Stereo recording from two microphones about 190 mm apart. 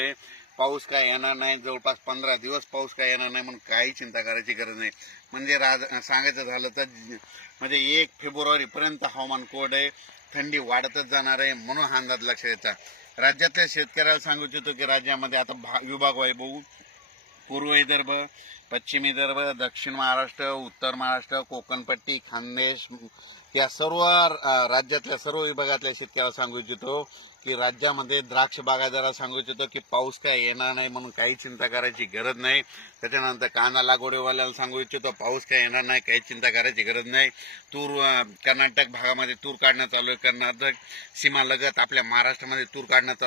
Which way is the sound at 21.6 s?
20° left (ahead or behind).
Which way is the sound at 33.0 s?
15° right (ahead or behind).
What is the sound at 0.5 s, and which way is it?
Speech, 25° right (ahead or behind).